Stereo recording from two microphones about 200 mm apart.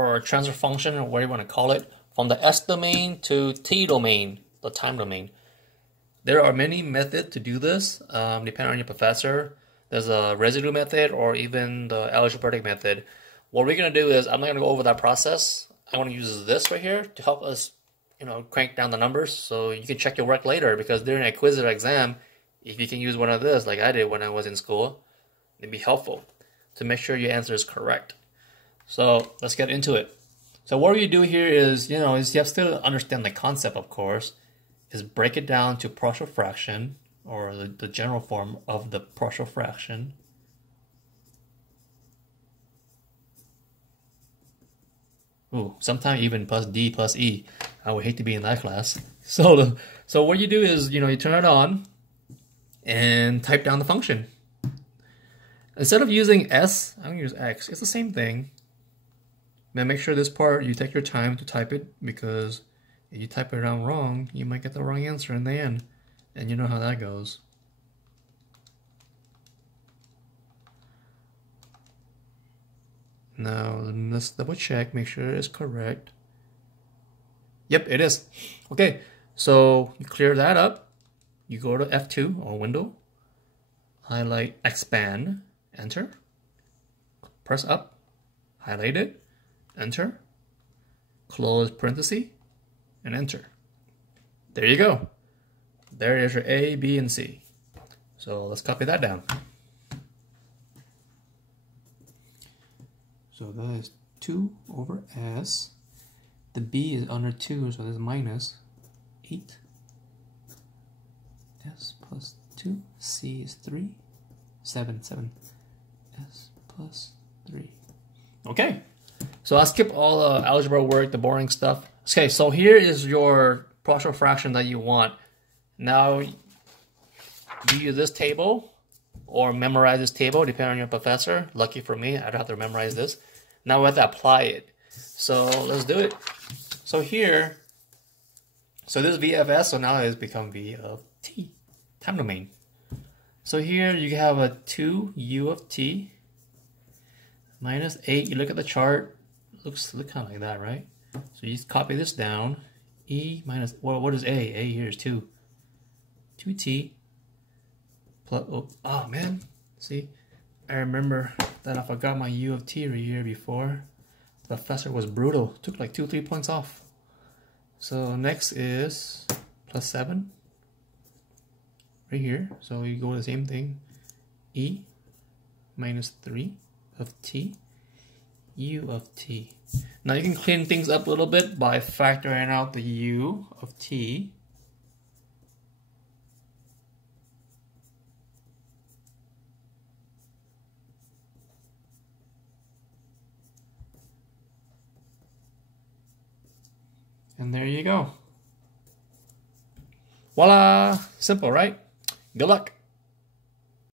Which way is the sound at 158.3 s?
50° right (ahead or behind).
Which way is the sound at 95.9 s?
50° right (ahead or behind).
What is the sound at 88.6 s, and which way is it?
Speech, 55° right (ahead or behind).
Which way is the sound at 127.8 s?
45° right (ahead or behind).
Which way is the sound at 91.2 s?
55° right (ahead or behind).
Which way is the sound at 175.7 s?
45° right (ahead or behind).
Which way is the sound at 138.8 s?
40° right (ahead or behind).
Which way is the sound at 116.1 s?
20° right (ahead or behind).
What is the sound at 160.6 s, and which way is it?
Speech, 55° right (ahead or behind).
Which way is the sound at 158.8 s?
50° right (ahead or behind).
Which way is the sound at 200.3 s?
45° right (ahead or behind).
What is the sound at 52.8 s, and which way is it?
Speech, 55° right (ahead or behind).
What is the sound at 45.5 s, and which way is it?
Speech, 40° right (ahead or behind).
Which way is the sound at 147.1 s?
45° right (ahead or behind).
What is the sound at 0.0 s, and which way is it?
Speech, 45° right (ahead or behind).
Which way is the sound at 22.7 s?
50° right (ahead or behind).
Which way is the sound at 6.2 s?
50° right (ahead or behind).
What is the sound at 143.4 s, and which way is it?
Speech, 45° right (ahead or behind).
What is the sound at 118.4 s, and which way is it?
Speech, 35° right (ahead or behind).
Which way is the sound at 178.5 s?
50° right (ahead or behind).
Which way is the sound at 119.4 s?
50° right (ahead or behind).